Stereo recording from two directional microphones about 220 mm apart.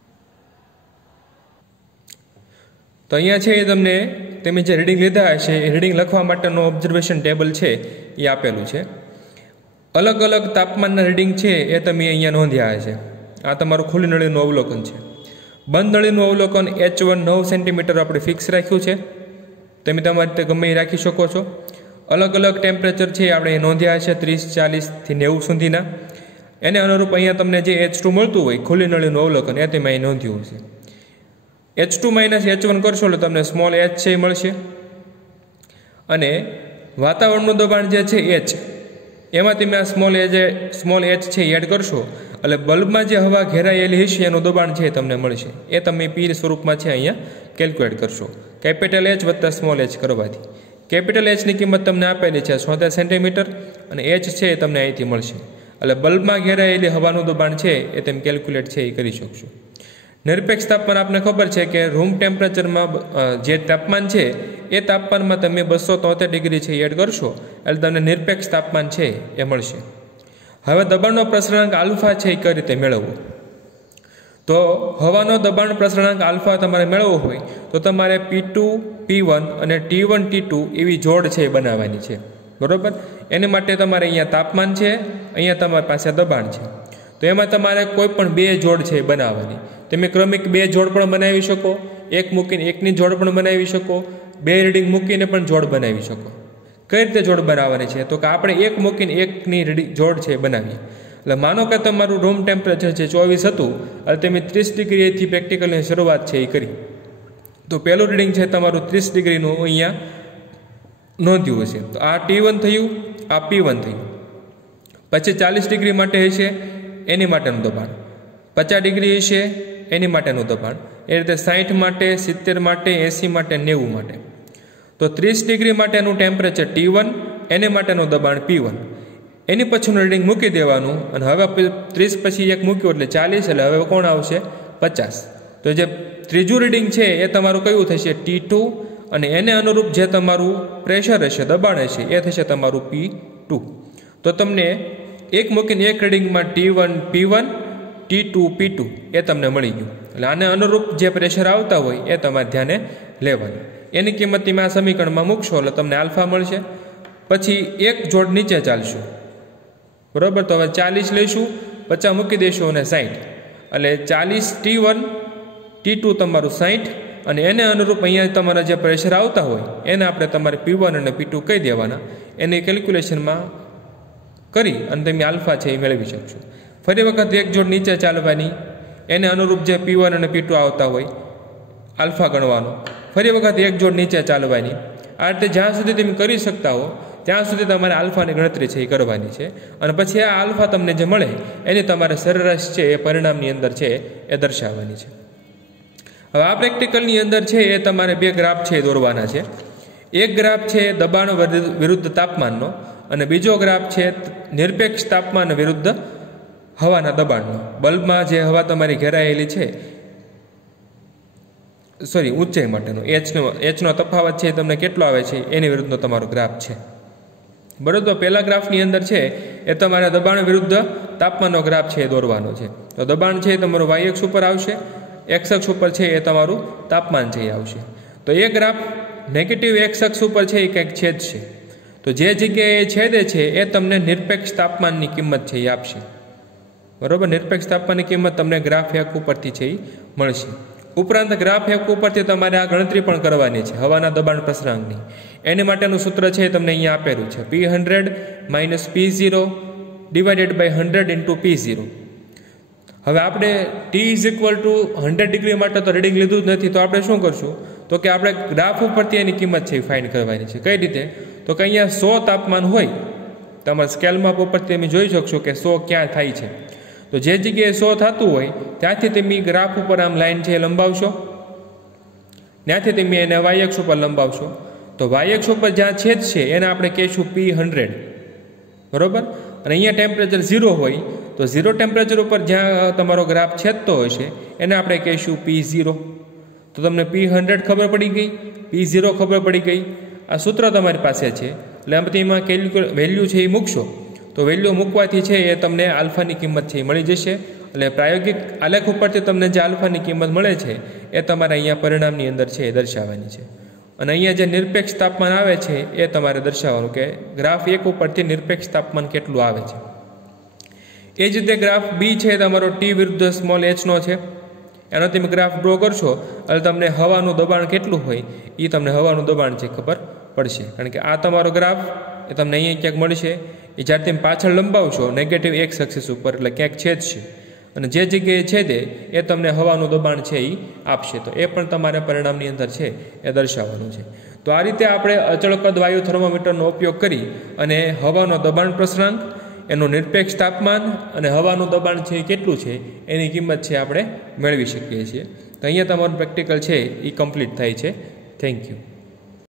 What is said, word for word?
તો અહીંયા છે એ તમને તમે જે રીડિંગ લીધા હશે એ રીડિંગ લખવા માટેનો ઓબ્ઝર્વેશન ટેબલ છે એ આપેલું છે. અલગ અલગ તાપમાનના રીડિંગ છે એ તમે અહીંયા નોંધ્યા હશે. આ તમારું ખુલ્લી નળીનું અવલોકન છે. બંધ નળીનું અવલોકન એચ વન નવ સેન્ટીમીટર આપણે ફિક્સ રાખ્યું છે. તમે તમારી રીતે ગમે એ રાખી શકો છો. અલગ અલગ ટેમ્પરેચર છે આપણે નોંધ્યા હશે ત્રીસ ચાલીસથી નેવું સુધીના. એને અનુરૂપ અહીંયા તમને જે એચ ટુ મળતું હોય ખુલ્લી નળીનું અવલોકન એ તમે અહીં નોંધ્યું હશે. H two minus H one કરશો એટલે તમને સ્મોલ એચ છે એ મળશે. અને વાતાવરણનું દબાણ જે છે એચ એમાં તમે આ સ્મોલ એચ સ્મોલ એચ છે એડ કરશો એટલે બલ્બમાં જે હવા ઘેરાયેલી હશે એનું દબાણ છે એ તમને મળશે. એ તમે પી સ્વરૂપમાં છે અહીંયા કેલ્ક્યુલેટ કરશો કેપિટલ એચ વત્તા સ્મોલ એચ કરવાથી. કેપિટલ એચની કિંમત તમને આપેલી છે છોતેર સેન્ટીમીટર અને એચ છે એ તમને અહીંથી મળશે. એટલે બલ્બમાં ઘેરાયેલી હવાનું દબાણ છે એ તમે કેલ્ક્યુલેટ છે એ કરી શકશો. નિરપેક્ષ તાપમાન આપને ખબર છે કે રૂમ ટેમ્પરેચરમાં જે તાપમાન છે એ તાપમાનમાં તમે બસો તોતેર ડિગ્રી છે એડ કરશો એટલે તમને નિરપેક્ષ તાપમાન છે એ મળશે. હવે દબાણનો પ્રસરણાંક આલ્ફા છે એ કઈ રીતે મેળવવો? તો હવાનો દબાણ પ્રસરણાંક આલ્ફા તમારે મેળવવો હોય તો તમારે પી ટુ પી વન અને ટી વન ટી ટુ એવી જોડ છે એ બનાવવાની છે. બરાબર? એને માટે તમારે અહીંયા તાપમાન છે, અહીંયા તમારી પાસે દબાણ છે. તો એમાં તમારે કોઈ પણ બે જોડ છે એ બનાવવાની. તમે ક્રમિક બે જોડ પણ બનાવી શકો, એક મૂકીને એકની જોડ પણ બનાવી શકો, બે રીડિંગ મૂકીને પણ જોડ બનાવી શકો. કઈ રીતે જોડ બનાવવાની છે? તો કે આપણે એક મૂકીને એકની રીડિંગ જોડ છે બનાવીએ. એટલે માનો કે તમારું રૂમ ટેમ્પરેચર છે ચોવીસ હતું એટલે તમે ત્રીસ ડિગ્રીથી પ્રેક્ટિકલની શરૂઆત છે એ કરી. તો પહેલું રીડિંગ છે તમારું ત્રીસ ડિગ્રીનું અહીંયા નોંધ્યું હશે. તો આ ટી વન થયું, આ પી વન થયું. પછી ચાલીસ ડિગ્રી માટે હશે એની માટેનું દબાણ, પચાસ ડિગ્રી હશે એની માટેનું દબાણ, એ રીતે સાઠ માટે, સિત્તેર માટે, એંસી માટે, નેવું માટે. તો ત્રીસ ડિગ્રી માટેનું ટેમ્પરેચર ટી વન, એને માટેનું દબાણ પી વન. એની પછીનું રીડિંગ મૂકી દેવાનું અને હવે ત્રીસ પછી એક મૂક્યું એટલે ચાલીસ, એટલે હવે કોણ આવશે? પચાસ. તો જે ત્રીજું રીડિંગ છે એ તમારું કયું થશે? ટી ટુ, અને એને અનુરૂપ જે તમારું પ્રેશર હશે, દબાણ હશે, એ થશે તમારું પી ટુ. તો તમને એક મૂકીને એક રીડિંગમાં T one P one, T two P two એ તમને મળી ગયું. એટલે આને અનુરૂપ જે પ્રેશર આવતા હોય એ તમારે ધ્યાને લેવાનું. એની કિંમત તમે આ સમીકરણમાં મૂકશો એટલે તમને આલ્ફા મળશે. પછી એક જોડ નીચે ચાલશું. બરાબર? તો હવે ચાલીસ લઈશું, પચાસ મૂકી દઈશું અને સાઠ. એટલે ચાલીસ ટી વન, ટી ટુ તમારું સાઠ, અને એને અનુરૂપ અહીંયા તમારા જે પ્રેશર આવતા હોય એને આપણે તમારે પી વન અને પી ટુ કહી દેવાના. એની કેલ્ક્યુલેશનમાં કરી અને તમે આલ્ફા છે એ મેળવી શકશો. ફરી વખત એક જોડ નીચે ચાલવાની, એને અનુરૂપ જે પી વન અને પી ટુ આવતા હોય આલ્ફા ગણવાનો. ફરી વખત એક જોડ નીચે ચાલવાની. આ રીતે જ્યાં સુધી તમે કરી શકતા હો ત્યાં સુધી તમારે આલ્ફાની ગણતરી છે એ કરવાની છે. અને પછી આ આલ્ફા તમને જે મળે એની તમારે સરેરાશ છે એ પરિણામની અંદર છે એ દર્શાવવાની છે. હવે આ પ્રેક્ટિકલની અંદર છે એ તમારે બે ગ્રાફ છે એ દોરવાના છે. એક ગ્રાફ છે દબાણ વિરુદ્ધ તાપમાનનો અને બીજો ગ્રાફ છે નિરપેક્ષ તાપમાન વિરુદ્ધ હવાના દબાણનો. બલ્બમાં જે હવા તમારી ઘેરાયેલી છે સોરી ઊંચાઈ માટેનો એચનો એચનો તફાવત છે તમને કેટલો આવે છે એની વિરુદ્ધનો તમારો ગ્રાફ છે. બરાબર. તો પહેલા ગ્રાફની અંદર છે એ તમારે દબાણ વિરુદ્ધ તાપમાનનો ગ્રાફ છે એ દોરવાનો છે. તો દબાણ છે એ તમારું વાય એક્સ ઉપર આવશે, એક્સ અક્ષ ઉપર છે એ તમારું તાપમાન છે એ આવશે. તો એ ગ્રાફ નેગેટિવ એક્સ અક્ષ ઉપર છે એ કંઈક છેદ છે. તો જે જગ્યાએ છેદે છે એ તમને નિરપેક્ષ તાપમાનની કિંમત છે એ આપશે. બરાબર. નિરપેક્ષ તાપમાનની કિંમત તમને ગ્રાફ એક ઉપરથી છે એ મળશે. ઉપરાંત ગ્રાફ એક ઉપરથી તમારે આ ગણતરી પણ કરવાની છે હવાના દબાણ પ્રસરાંકની. એની માટેનું સૂત્ર છે તમને અહીંયા આપેલું છે પી hundred minus P zero divided by hundred into P zero. હવે આપણે T is equal to hundred degree માટે તો રીડિંગ લીધું જ નથી. તો આપણે શું કરશું તો કે આપણે ગ્રાફ ઉપરથી એની કિંમત છે એ ફાઇન્ડ કરવાની છે. કઈ રીતે તો કે અહીંયા સો તાપમાન હોય, તમારા સ્કેલ માપ ઉપરથી તમે જોઈ શકશો કે સો ક્યાં થાય છે. તો જે જગ્યાએ સો થતું હોય ત્યાંથી તમે ગ્રાફ ઉપર આમ લાઈન છે એ લંબાવશો, ત્યાંથી તમે એને વાય એક્સ ઉપર લંબાવશો. તો વાય એક્સ ઉપર જ્યાં છેદ છે એને આપણે કહીશું પી હંડ્રેડ. બરાબર. અને અહીંયા ટેમ્પરેચર ઝીરો હોય તો ઝીરો ટેમ્પરેચર ઉપર જ્યાં તમારો ગ્રાફ છેદતો હોય છે એને આપણે કહીશું પી ઝીરો. તો તમને પી હંડ્રેડ ખબર પડી ગઈ, પી ઝીરો ખબર પડી ગઈ. આ સૂત્ર તમારી પાસે છે એટલે આ બધી એમાં કેલ્ક્યુલ વેલ્યુ છે એ મૂકશો તો વેલ્યુ મૂકવાથી છે એ તમને આલ્ફાની કિંમત છે એ મળી જશે. એટલે પ્રાયોગિક આલેખ ઉપરથી તમને જે આલ્ફાની કિંમત મળે છે એ તમારે અહીંયા પરિણામની અંદર છે એ દર્શાવવાની છે. અને અહીંયા જે નિરપેક્ષ તાપમાન આવે છે એ તમારે દર્શાવવાનું કે ગ્રાફ એક ઉપરથી નિરપેક્ષ તાપમાન કેટલું આવે છે. એ જ રીતે ગ્રાફ બી છે તમારો ટી વિરુદ્ધ સ્મોલ એચનો છે. એનો તમે ગ્રાફ ડ્રો કરશો એટલે તમને હવાનું દબાણ કેટલું હોય એ તમને હવાનું દબાણ છે ખબર પડશે. કારણ કે આ તમારો ગ્રાફ એ તમને અહીંયા ક્યાંક મળશે. એ જ્યારે તમે પાછળ લંબાવશો નેગેટિવ એક્સ એક્સિસ ઉપર એટલે ક્યાંક છેદ છે અને જે જગ્યાએ છેદે એ તમને હવાનું દબાણ છે એ આપશે. તો એ પણ તમારે પરિણામની અંદર છે એ દર્શાવવાનું છે. તો આ રીતે આપણે અચળ કદ વાયુ થર્મોમીટરનો ઉપયોગ કરી અને હવાનો દબાણ પ્રસરાંક, એનું નિરપેક્ષ તાપમાન અને હવાનું દબાણ છે એ કેટલું છે એની કિંમત છે આપણે મેળવી શકીએ છીએ. તો અહીંયા તમારું પ્રેક્ટિકલ છે એ કમ્પ્લીટ થાય છે. Thank you.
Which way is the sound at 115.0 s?
45° right (ahead or behind).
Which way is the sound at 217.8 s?
45° right (ahead or behind).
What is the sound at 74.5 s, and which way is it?
A man's voice, 45° right (ahead or behind).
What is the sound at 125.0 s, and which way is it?
A man's voice, 45° right (ahead or behind).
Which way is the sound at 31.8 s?
45° right (ahead or behind).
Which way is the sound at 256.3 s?
45° right (ahead or behind).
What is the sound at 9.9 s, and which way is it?
A man's voice, 45° right (ahead or behind).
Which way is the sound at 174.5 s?
45° right (ahead or behind).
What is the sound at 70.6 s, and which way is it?
A man's voice, 45° right (ahead or behind).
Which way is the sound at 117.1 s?
45° right (ahead or behind).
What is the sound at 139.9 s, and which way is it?
A man's voice, 45° right (ahead or behind).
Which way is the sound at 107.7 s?
45° right (ahead or behind).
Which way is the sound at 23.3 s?
45° right (ahead or behind).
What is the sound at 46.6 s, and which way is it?
A man's voice, 50° right (ahead or behind).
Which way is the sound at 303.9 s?
45° right (ahead or behind).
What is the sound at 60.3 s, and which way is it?
A man's voice, 45° right (ahead or behind).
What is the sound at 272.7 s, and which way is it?
A man's voice, 40° right (ahead or behind).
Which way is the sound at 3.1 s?
50° right (ahead or behind).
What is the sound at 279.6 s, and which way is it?
A man's voice, 45° right (ahead or behind).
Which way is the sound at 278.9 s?
40° right (ahead or behind).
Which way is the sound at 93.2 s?
40° right (ahead or behind).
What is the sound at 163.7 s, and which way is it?
A man's voice, 45° right (ahead or behind).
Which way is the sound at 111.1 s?
45° right (ahead or behind).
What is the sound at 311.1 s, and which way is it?
A man's voice, 45° right (ahead or behind).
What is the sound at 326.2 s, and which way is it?
A man's voice, 45° right (ahead or behind).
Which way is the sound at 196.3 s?
50° right (ahead or behind).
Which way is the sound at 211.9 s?
45° right (ahead or behind).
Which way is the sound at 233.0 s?
45° right (ahead or behind).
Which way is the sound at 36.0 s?
50° right (ahead or behind).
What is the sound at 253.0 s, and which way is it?
A man's voice, 45° right (ahead or behind).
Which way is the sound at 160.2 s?
45° right (ahead or behind).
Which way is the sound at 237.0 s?
45° right (ahead or behind).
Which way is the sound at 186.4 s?
45° right (ahead or behind).